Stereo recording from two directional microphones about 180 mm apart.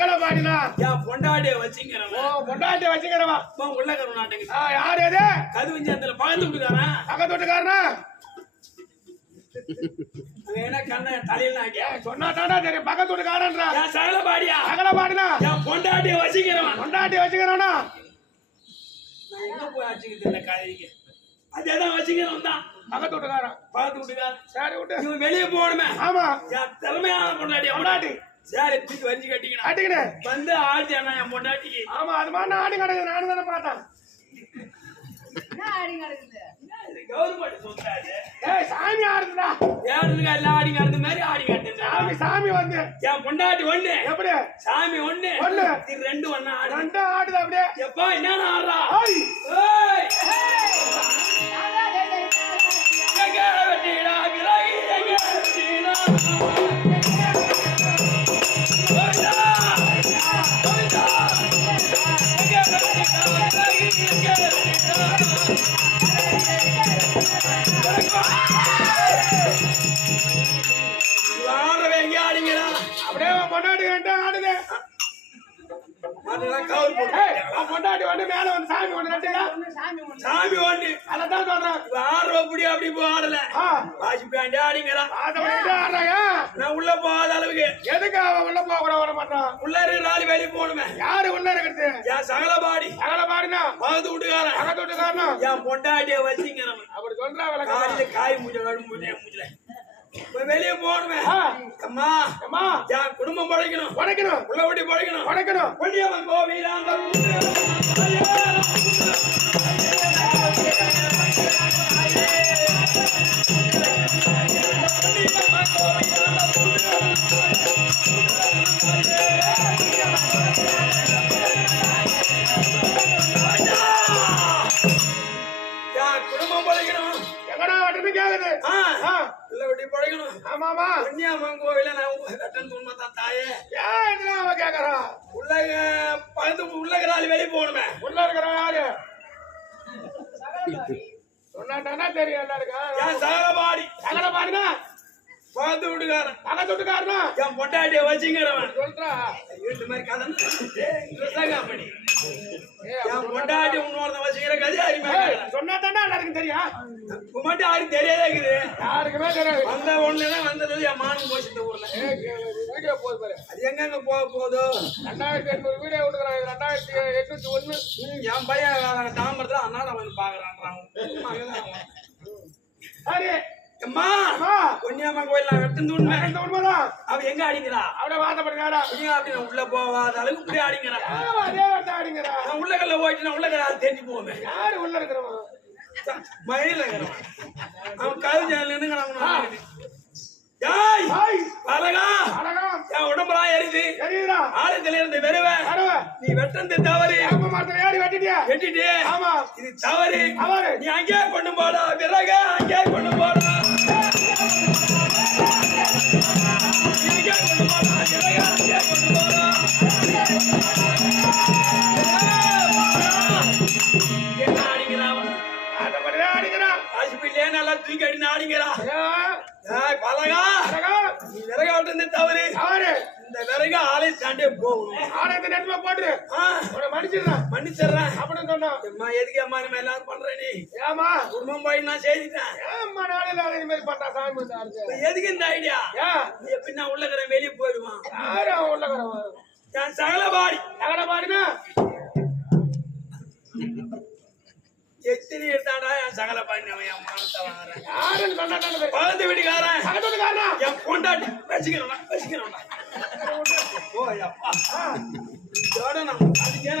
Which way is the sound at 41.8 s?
20° right (ahead or behind).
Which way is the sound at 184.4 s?
20° right (ahead or behind).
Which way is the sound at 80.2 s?
10° left (ahead or behind).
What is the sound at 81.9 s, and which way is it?
A man's voice, 10° left (ahead or behind).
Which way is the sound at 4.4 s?
Centre (ahead or behind).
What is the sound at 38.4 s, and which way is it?
A man's voice, 15° right (ahead or behind).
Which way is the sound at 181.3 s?
15° right (ahead or behind).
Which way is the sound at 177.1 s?
5° left (ahead or behind).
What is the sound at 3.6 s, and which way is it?
A man's voice, 15° left (ahead or behind).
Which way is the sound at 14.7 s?
5° right (ahead or behind).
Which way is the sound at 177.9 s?
15° right (ahead or behind).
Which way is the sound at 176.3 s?
15° right (ahead or behind).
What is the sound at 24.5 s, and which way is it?
Speech, 5° right (ahead or behind).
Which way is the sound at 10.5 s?
20° left (ahead or behind).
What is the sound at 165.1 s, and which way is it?
A man's voice, 15° right (ahead or behind).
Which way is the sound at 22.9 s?
5° right (ahead or behind).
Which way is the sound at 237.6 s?
10° right (ahead or behind).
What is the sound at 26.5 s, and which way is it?
Music, 20° left (ahead or behind).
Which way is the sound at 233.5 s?
15° right (ahead or behind).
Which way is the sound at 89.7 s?
5° left (ahead or behind).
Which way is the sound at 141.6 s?
10° right (ahead or behind).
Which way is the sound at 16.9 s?
5° right (ahead or behind).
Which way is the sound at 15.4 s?
20° left (ahead or behind).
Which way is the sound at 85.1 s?
10° right (ahead or behind).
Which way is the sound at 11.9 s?
5° right (ahead or behind).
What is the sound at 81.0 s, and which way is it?
A man's voice, 10° right (ahead or behind).